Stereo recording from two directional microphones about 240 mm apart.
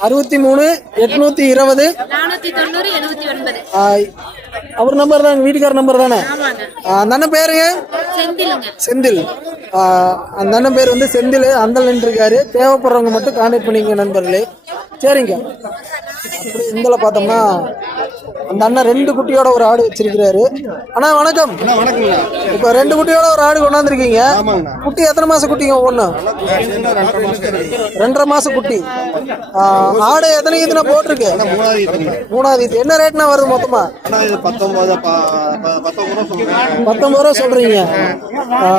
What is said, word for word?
அறுபத்தி மூணு எட்நூத்தி இருபது அவர் நம்பர் தான், வீட்டுக்கார நம்பர் தானே? அந்த அண்ணன் பேருங்க செந்தில். அந்த அண்ணன் பேர் வந்து செந்தில், அந்த இருக்காரு. தேவைப்படுறவங்க மட்டும் கான்டாக்ட் பண்ணிக்க நண்பர்களே. சரிங்க. இந்தல பார்த்தோம்னா அந்த அண்ணன் ரெண்டு குட்டியோட ஒரு ஆடு வச்சிருக்கிறாரு. அண்ணா வணக்கம். இப்ப ரெண்டு குட்டியோட ஒரு ஆடு கொண்டாந்துருக்கீங்க. குட்டி எத்தனை மாசம் குட்டிங்க? ஒண்ணு ரெண்டரை மாசம் குட்டி. ஆடு எத்தனை ஈத்துனா போட்டிருக்கு? மூணாவது ஈத்து. என்ன ரேட்னா வருது மொத்தமா? பத்தொன்பது ரூபா சொல்றீங்க.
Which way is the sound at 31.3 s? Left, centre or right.
Right.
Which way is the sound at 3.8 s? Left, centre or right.
Centre.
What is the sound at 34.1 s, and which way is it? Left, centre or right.
Speech, right.